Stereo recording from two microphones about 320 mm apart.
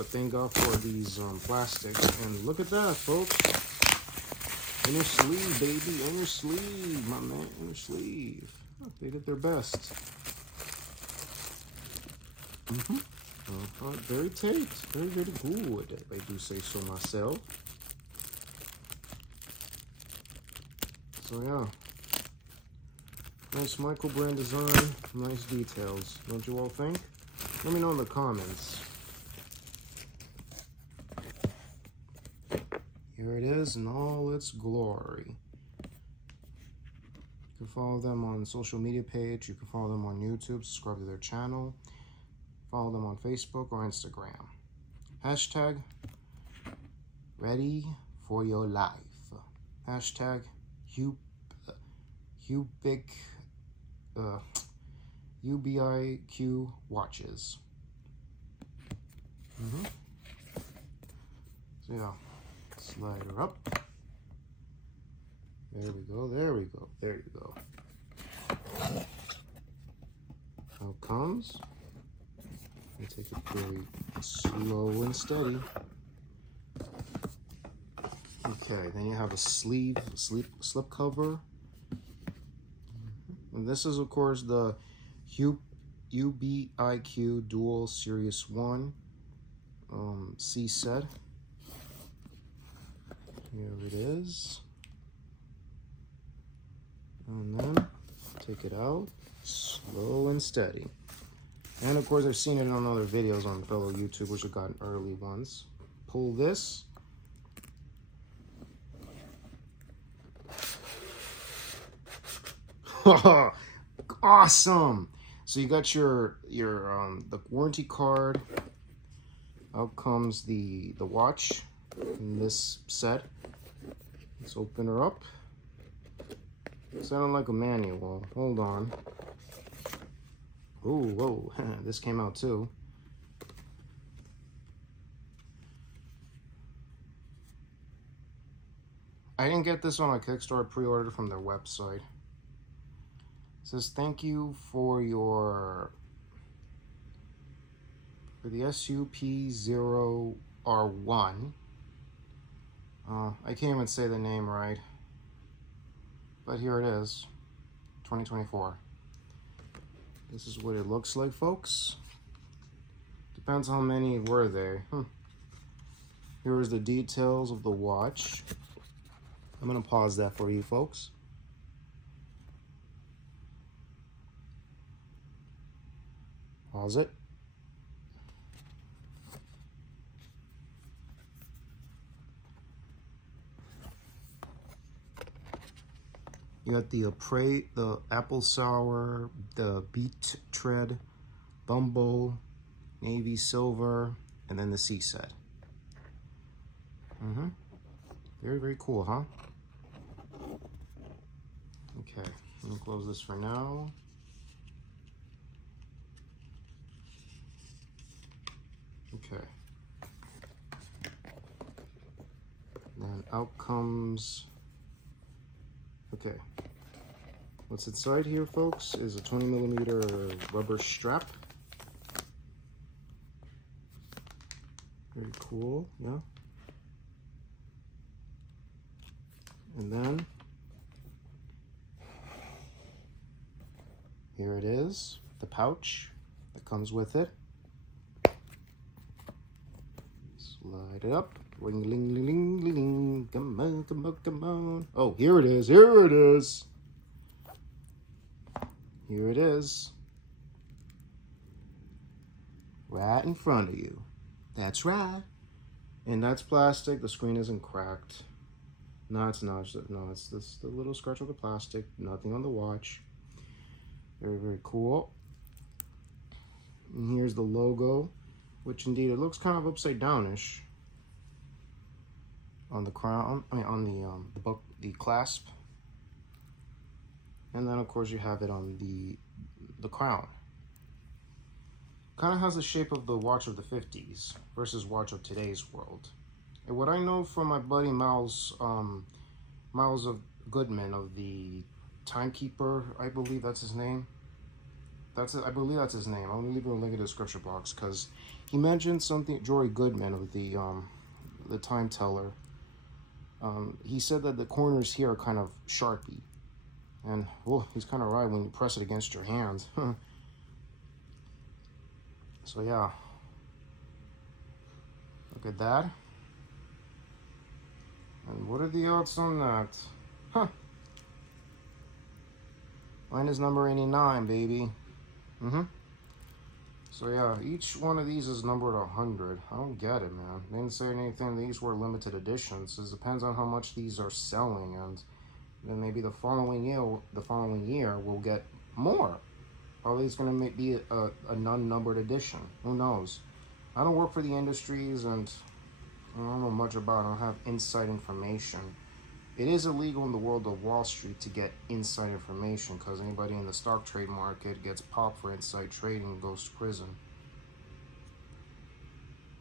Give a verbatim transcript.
Thank God for these um, plastics. And look at that, folks. Inner sleeve, baby. Inner sleeve, my man. Inner sleeve. Look, they did their best. Mm-hmm. Uh, very tight. Very, very good, if I do say so myself. So, yeah. Nice Michael brand design. Nice details. Don't you all think? Let me know in the comments. Here it is in all its glory. You can follow them on social media page. You can follow them on YouTube. Subscribe to their channel. Follow them on Facebook or Instagram. Hashtag ready for your life. Hashtag U Ubiq uh, U B I Q watches. Mm-hmm. So yeah. Slide her up. There we go, there we go, there you go. Out comes. I take it very slow and steady. Okay, then you have a sleeve, sleep, slip cover. And this is, of course, the U B I Q Dual Series one um, C set. Here it is. And then take it out, slow and steady. And of course, I've seen it on other videos on fellow YouTubers who got early ones. Pull this. Awesome! So you got your your um, the warranty card. Out comes the the watch in this set. Let's open her up. Sounded like a manual. Hold on. Ooh, whoa, this came out too. I didn't get this on a Kickstarter pre-order from their website. It says, thank you for your, for the S U P zero R one. Uh, I can't even say the name right. But here it is, twenty twenty-four. This is what it looks like, folks. Depends how many were there. Hmm. Here is the details of the watch. I'm gonna pause that for you folks. Pause it. You got the Apres, the Apple Sour, the Beet Tread, Bumble, Navy Silver, and then the Seaside. Mm-hmm. Very, very cool, huh? Okay, let me close this for now. Okay. Then out comes, okay. What's inside here, folks, is a twenty millimeter rubber strap. Very cool, yeah. And then, here it is, the pouch that comes with it. Slide it up. Ring, ling, ling, ling, ling, ling. Come on, come on, come on. Oh, here it is, here it is. Here it is. Right in front of you. That's right. And that's plastic. The screen isn't cracked. No, it's not. No, it's this the little scratch on the plastic. Nothing on the watch. Very, very cool. And here's the logo, which indeed it looks kind of upside downish on the crown. I mean, on the um, the book, the clasp. And then, of course, you have it on the the crown. Kind of has the shape of the watch of the fifties versus watch of today's world. And what I know from my buddy Miles, um, Miles of Goodman of the Timekeeper, I believe that's his name. That's it. I believe that's his name. I'm gonna leave a link in the description box because he mentioned something. Jory Goodman of the um, the Time Teller. Um, he said that the corners here are kind of sharpy. And, well, he's kind of right when you press it against your hand. So, yeah. Look at that. And what are the odds on that? Huh. Mine is number eighty-nine, baby. Mm-hmm. So, yeah, each one of these is numbered one hundred. I don't get it, man. They didn't say anything. These were limited editions. It depends on how much these are selling, and then maybe the following year, the following year, we'll get more. Probably it's going to be a, a non-numbered edition. Who knows? I don't work for the industries, and I don't know much about it. I don't have inside information. It is illegal in the world of Wall Street to get inside information because anybody in the stock trade market gets popped for inside trading and goes to prison.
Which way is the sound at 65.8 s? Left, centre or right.
Right.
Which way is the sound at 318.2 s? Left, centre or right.
Centre.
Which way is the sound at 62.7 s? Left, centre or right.
Centre.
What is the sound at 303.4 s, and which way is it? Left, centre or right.
Speech, centre.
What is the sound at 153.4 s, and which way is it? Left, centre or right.
Speech, centre.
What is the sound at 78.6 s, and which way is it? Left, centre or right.
Speech, centre.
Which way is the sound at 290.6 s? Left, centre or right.
Centre.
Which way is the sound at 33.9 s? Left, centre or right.
Right.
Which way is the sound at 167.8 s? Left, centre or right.
Centre.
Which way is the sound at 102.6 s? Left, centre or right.
Centre.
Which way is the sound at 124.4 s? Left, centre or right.
Centre.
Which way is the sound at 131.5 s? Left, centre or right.
Centre.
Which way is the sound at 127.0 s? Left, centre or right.
Centre.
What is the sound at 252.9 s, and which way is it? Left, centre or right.
Mantra, centre.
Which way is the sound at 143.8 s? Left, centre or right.
Centre.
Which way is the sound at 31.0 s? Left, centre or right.
Centre.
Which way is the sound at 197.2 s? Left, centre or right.
Centre.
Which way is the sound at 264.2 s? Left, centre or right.
Centre.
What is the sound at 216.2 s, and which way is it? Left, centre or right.
Speech, centre.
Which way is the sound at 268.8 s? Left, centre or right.
Centre.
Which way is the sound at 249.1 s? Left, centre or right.
Centre.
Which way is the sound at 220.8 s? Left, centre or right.
Centre.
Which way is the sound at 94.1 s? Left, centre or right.
Centre.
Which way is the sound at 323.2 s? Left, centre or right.
Centre.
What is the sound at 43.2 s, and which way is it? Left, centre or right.
Speech, centre.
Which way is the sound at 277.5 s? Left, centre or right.
Centre.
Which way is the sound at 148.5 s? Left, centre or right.
Centre.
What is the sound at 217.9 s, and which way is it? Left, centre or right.
Speech, centre.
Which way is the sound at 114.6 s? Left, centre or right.
Centre.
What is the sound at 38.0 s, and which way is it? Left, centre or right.
Speech, centre.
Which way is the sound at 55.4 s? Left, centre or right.
Centre.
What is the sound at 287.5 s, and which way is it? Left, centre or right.
Speech, centre.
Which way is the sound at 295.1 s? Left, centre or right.
Centre.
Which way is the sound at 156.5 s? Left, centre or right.
Centre.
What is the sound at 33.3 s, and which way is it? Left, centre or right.
Speech, right.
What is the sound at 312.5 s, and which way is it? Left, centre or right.
Speech, centre.